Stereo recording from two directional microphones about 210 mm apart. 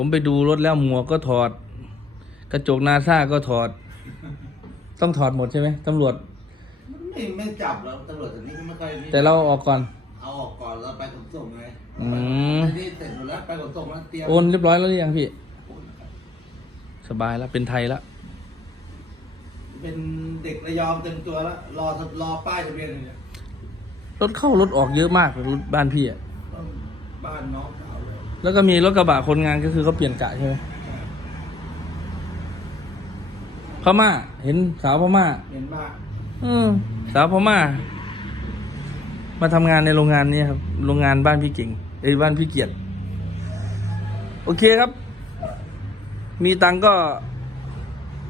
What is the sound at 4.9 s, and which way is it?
Speech, 20° right (ahead or behind).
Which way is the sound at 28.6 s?
5° right (ahead or behind).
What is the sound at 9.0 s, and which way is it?
Speech, 20° right (ahead or behind).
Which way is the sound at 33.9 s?
20° right (ahead or behind).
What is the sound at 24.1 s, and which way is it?
A man's voice, 15° right (ahead or behind).